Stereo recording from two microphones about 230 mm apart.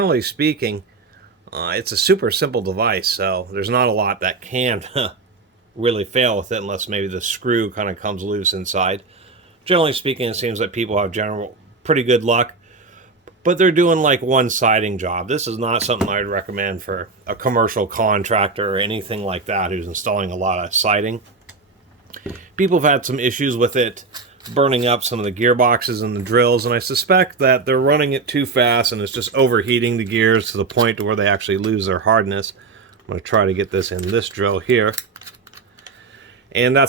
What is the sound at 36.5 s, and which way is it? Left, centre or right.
Speech, right.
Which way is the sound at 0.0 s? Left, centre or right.
Right.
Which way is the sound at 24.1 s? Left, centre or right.
Right.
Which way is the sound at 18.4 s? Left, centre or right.
Right.